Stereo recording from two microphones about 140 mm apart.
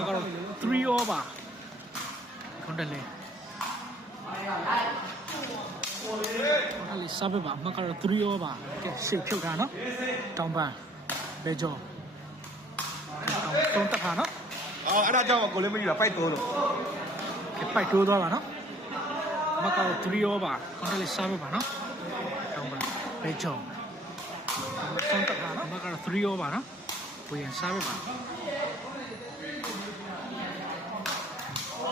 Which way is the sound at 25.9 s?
5° left (ahead or behind).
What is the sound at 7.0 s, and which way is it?
Speech, 35° right (ahead or behind).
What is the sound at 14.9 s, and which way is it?
A man's voice, 65° right (ahead or behind).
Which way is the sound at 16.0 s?
20° left (ahead or behind).